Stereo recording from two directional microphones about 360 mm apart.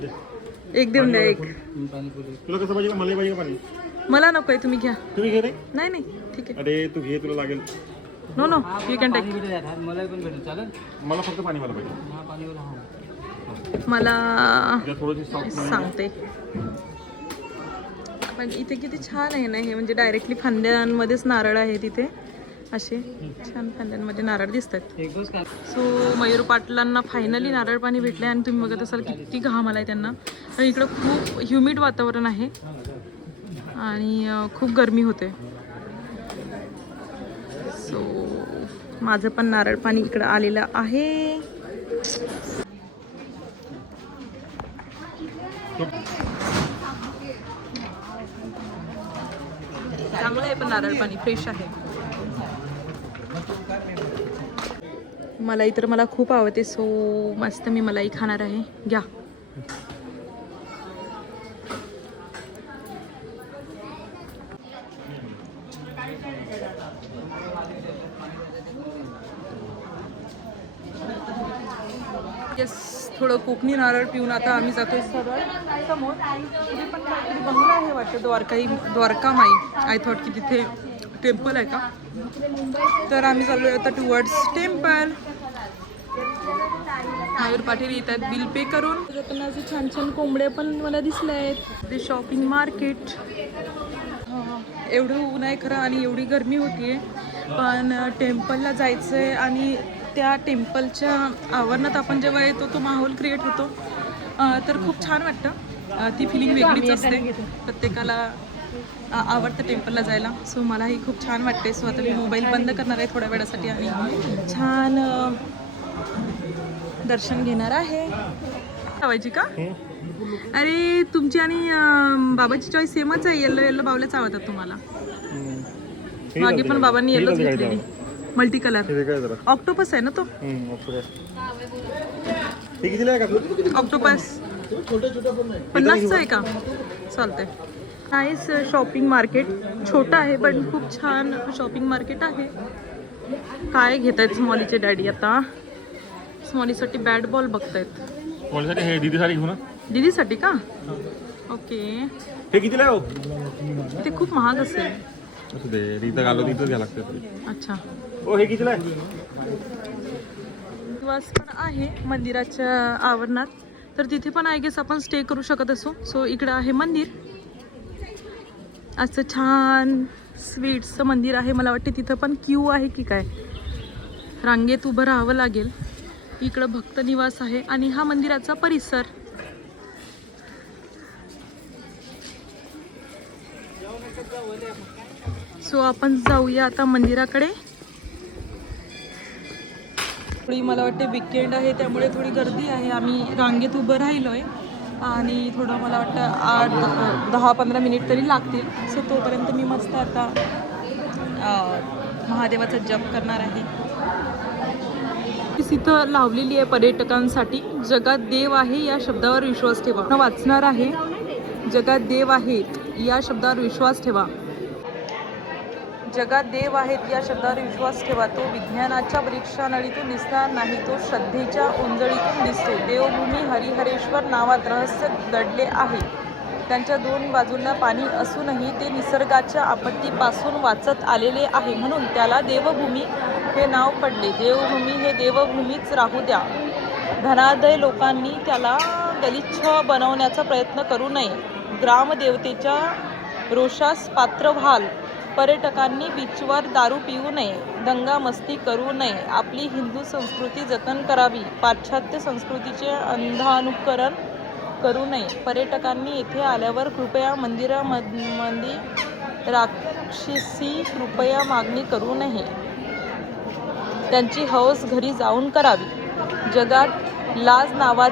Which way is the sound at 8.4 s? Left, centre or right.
Centre.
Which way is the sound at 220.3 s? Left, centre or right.
Centre.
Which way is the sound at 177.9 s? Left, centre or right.
Centre.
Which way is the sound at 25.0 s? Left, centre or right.
Left.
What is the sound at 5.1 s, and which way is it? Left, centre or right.
A man's voice, centre.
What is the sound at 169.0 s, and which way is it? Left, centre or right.
Speech, centre.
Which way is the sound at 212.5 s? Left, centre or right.
Right.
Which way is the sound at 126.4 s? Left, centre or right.
Centre.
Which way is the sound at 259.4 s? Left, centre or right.
Centre.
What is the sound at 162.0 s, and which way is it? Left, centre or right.
Speech, centre.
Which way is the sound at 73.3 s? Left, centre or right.
Centre.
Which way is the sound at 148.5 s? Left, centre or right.
Centre.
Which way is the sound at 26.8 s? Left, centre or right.
Centre.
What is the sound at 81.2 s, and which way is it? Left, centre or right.
Speech, centre.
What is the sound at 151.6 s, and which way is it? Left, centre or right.
A woman's voice, centre.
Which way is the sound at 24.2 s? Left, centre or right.
Centre.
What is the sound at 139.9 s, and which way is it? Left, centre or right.
A woman's voice, left.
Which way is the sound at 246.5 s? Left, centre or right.
Centre.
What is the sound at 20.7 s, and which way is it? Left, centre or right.
A woman's voice, centre.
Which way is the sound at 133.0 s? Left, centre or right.
Right.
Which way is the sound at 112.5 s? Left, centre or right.
Centre.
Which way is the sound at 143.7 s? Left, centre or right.
Centre.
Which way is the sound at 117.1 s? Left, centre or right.
Centre.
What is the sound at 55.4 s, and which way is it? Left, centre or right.
A woman's voice, centre.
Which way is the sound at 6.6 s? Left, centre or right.
Right.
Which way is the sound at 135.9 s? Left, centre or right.
Centre.